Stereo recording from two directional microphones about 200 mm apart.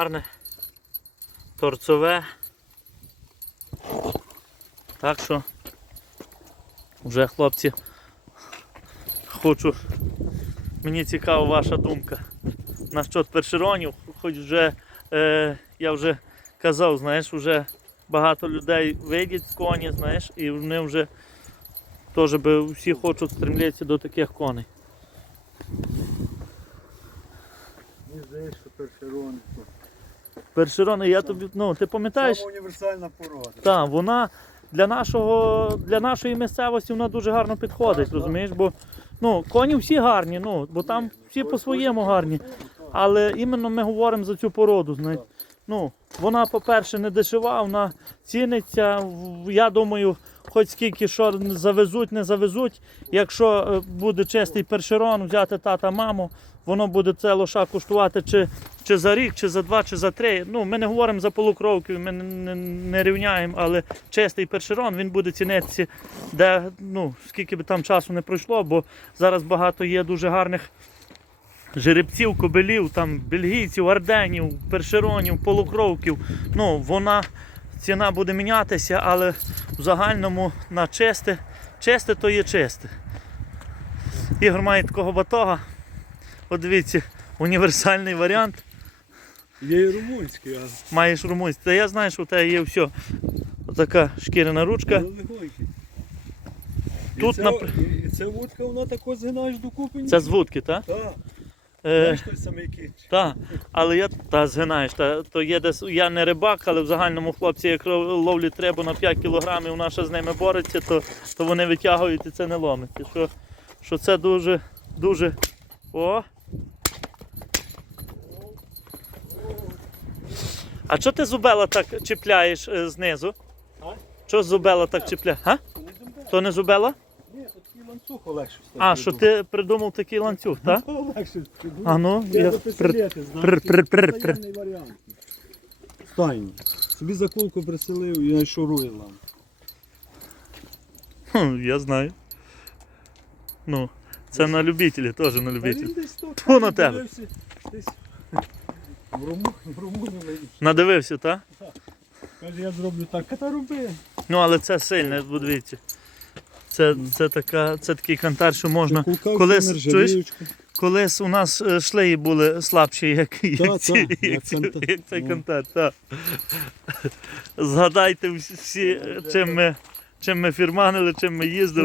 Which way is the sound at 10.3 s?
Centre (ahead or behind).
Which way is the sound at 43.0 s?
5° left (ahead or behind).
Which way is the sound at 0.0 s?
Centre (ahead or behind).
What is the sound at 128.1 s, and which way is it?
Speech, centre (ahead or behind).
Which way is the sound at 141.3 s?
Centre (ahead or behind).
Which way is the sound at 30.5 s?
10° left (ahead or behind).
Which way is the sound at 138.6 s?
25° left (ahead or behind).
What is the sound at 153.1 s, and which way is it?
Speech, 5° left (ahead or behind).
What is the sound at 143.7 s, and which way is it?
Speech, centre (ahead or behind).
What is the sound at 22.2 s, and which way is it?
Speech, centre (ahead or behind).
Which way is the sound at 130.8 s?
40° left (ahead or behind).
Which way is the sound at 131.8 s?
5° left (ahead or behind).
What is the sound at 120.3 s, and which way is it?
Speech, centre (ahead or behind).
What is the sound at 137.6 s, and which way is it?
Speech, 45° left (ahead or behind).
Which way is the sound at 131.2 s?
20° left (ahead or behind).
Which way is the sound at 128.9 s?
5° left (ahead or behind).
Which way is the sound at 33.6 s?
5° left (ahead or behind).